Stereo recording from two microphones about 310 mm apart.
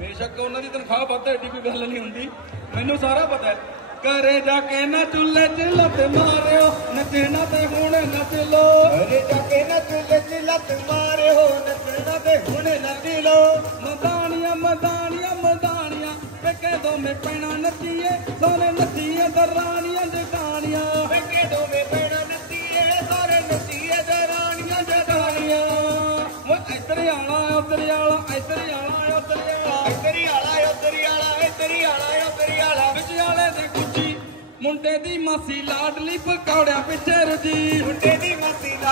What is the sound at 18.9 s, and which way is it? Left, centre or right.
Music, right.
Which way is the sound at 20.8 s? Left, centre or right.
Right.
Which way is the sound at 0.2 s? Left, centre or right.
Right.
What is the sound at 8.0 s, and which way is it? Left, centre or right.
A man's voice, right.